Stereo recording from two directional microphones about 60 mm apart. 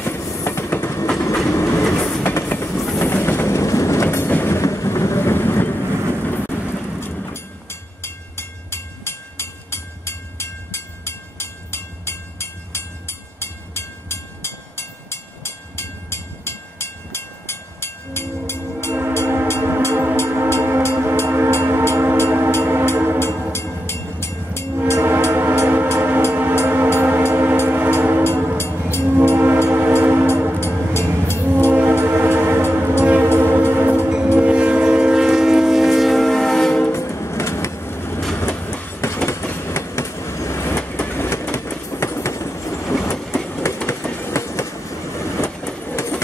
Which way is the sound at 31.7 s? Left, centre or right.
Right.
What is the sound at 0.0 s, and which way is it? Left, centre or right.
Train, left.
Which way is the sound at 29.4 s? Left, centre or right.
Right.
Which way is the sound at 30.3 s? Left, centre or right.
Left.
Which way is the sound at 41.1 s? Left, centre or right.
Left.